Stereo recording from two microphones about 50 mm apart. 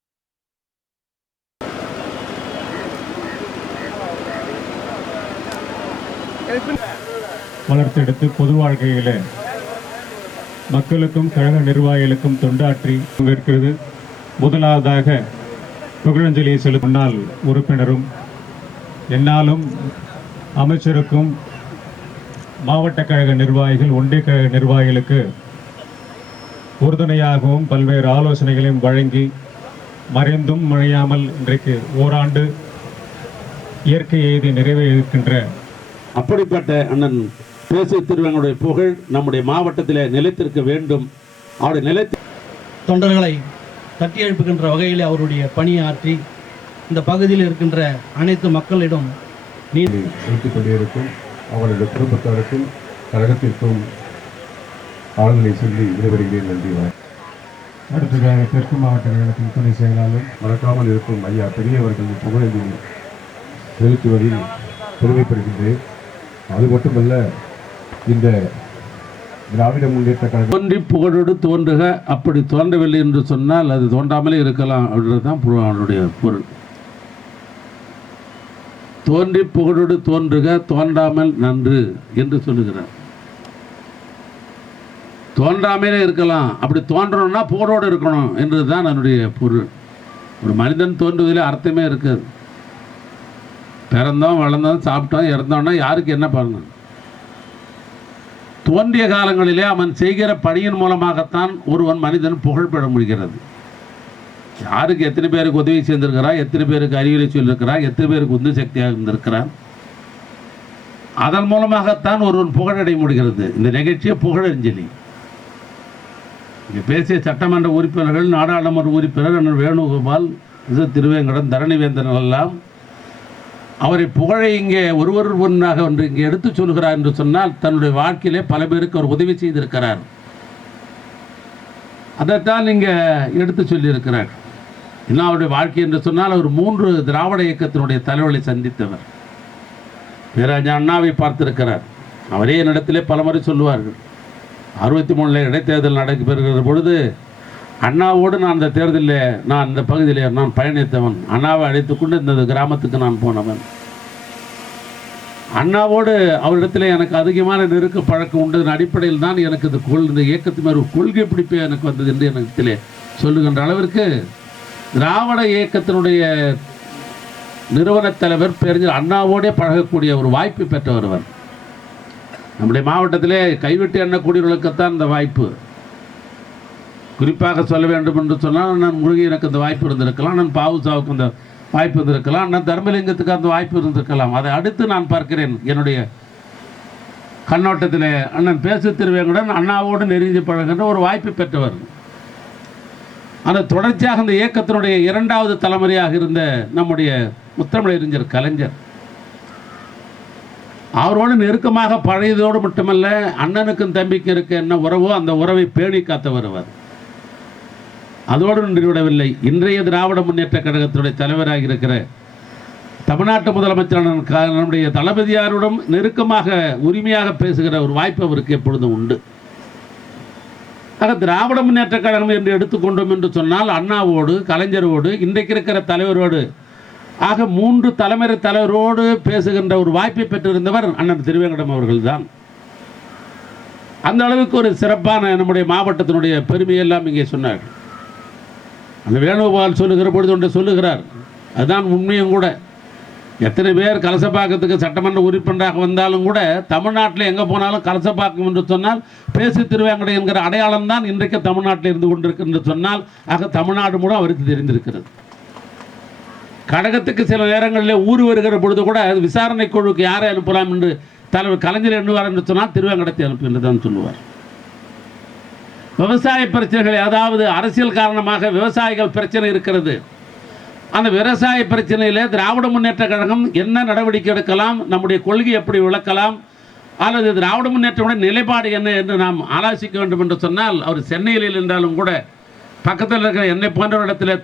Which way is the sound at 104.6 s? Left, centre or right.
Centre.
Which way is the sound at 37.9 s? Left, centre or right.
Centre.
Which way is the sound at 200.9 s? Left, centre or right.
Centre.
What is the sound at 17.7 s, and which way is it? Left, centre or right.
Speech, left.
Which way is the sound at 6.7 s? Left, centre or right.
Centre.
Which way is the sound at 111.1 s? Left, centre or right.
Centre.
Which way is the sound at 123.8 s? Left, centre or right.
Centre.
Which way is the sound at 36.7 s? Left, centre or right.
Centre.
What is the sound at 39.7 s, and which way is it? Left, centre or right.
Speech, centre.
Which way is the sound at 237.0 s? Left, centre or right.
Centre.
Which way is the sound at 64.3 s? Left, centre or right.
Left.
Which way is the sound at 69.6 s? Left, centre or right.
Left.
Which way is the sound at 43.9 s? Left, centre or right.
Left.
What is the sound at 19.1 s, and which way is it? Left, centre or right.
Speech, left.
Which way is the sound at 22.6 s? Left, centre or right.
Left.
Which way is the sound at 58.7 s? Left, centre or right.
Left.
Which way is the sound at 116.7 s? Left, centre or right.
Centre.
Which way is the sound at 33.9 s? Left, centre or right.
Left.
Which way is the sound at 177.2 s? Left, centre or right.
Centre.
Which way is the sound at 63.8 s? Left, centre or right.
Centre.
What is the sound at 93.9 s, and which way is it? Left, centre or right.
A man's voice, centre.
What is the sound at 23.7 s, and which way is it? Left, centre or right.
A man's voice, left.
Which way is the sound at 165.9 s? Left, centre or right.
Centre.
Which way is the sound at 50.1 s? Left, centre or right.
Left.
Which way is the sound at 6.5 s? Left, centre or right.
Left.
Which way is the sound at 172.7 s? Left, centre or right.
Centre.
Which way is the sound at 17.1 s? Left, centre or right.
Centre.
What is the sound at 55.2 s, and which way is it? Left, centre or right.
A man's voice, centre.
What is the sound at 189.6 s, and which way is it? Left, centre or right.
A man's voice, centre.